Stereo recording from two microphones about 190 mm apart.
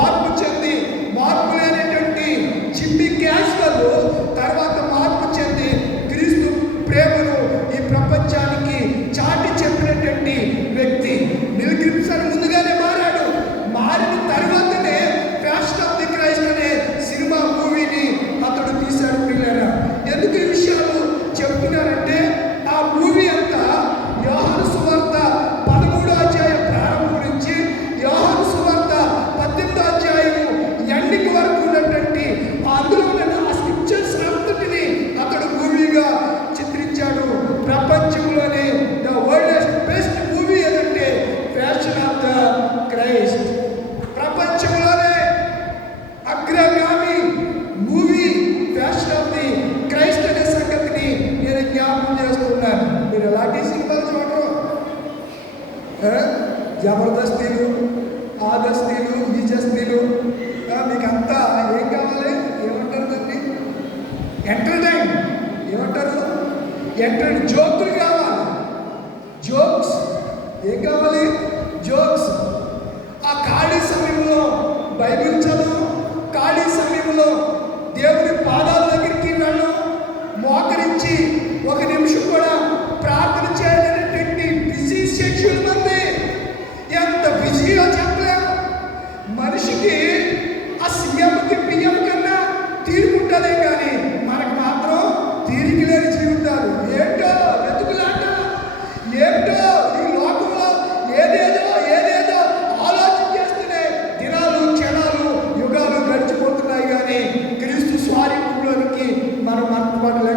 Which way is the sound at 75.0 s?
50° left (ahead or behind).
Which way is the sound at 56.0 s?
50° left (ahead or behind).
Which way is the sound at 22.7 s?
50° left (ahead or behind).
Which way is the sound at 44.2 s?
50° left (ahead or behind).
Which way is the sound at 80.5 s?
50° left (ahead or behind).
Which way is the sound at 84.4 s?
50° left (ahead or behind).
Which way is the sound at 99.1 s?
50° left (ahead or behind).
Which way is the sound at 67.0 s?
50° left (ahead or behind).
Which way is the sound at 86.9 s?
50° left (ahead or behind).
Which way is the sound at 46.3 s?
50° left (ahead or behind).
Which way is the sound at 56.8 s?
50° left (ahead or behind).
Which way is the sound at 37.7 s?
50° left (ahead or behind).